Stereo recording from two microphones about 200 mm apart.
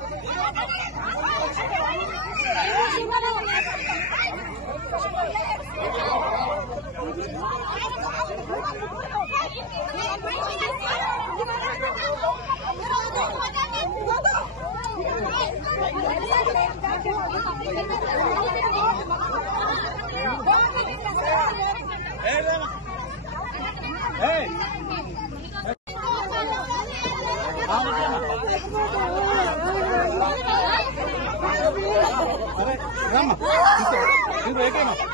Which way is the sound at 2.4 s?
10° right (ahead or behind).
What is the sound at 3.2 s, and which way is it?
Chatter, 20° right (ahead or behind).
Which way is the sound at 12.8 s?
25° right (ahead or behind).